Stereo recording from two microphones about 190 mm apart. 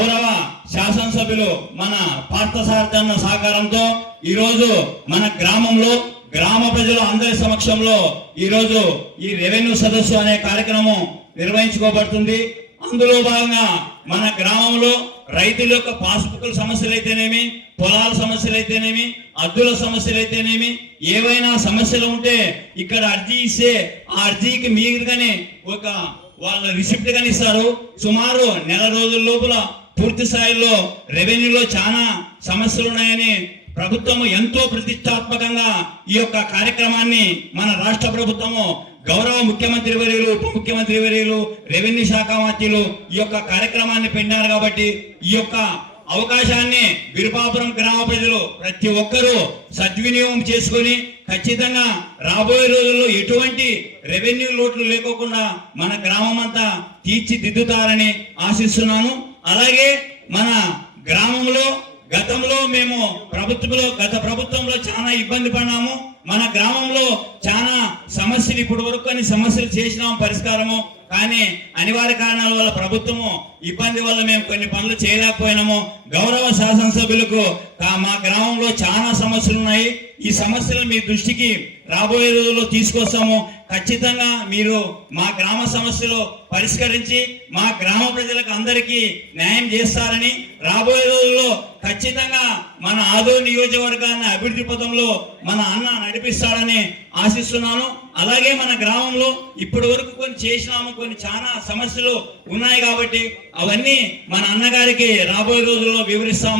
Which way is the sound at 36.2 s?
40° right (ahead or behind).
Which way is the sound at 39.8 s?
55° right (ahead or behind).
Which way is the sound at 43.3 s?
50° right (ahead or behind).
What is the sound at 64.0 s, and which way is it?
A man's voice, 50° right (ahead or behind).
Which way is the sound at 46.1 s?
50° right (ahead or behind).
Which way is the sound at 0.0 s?
50° right (ahead or behind).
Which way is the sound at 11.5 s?
40° right (ahead or behind).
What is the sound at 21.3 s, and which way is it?
A man's voice, 50° right (ahead or behind).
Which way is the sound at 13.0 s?
55° right (ahead or behind).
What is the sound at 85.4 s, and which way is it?
A man's voice, 55° right (ahead or behind).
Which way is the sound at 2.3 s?
55° right (ahead or behind).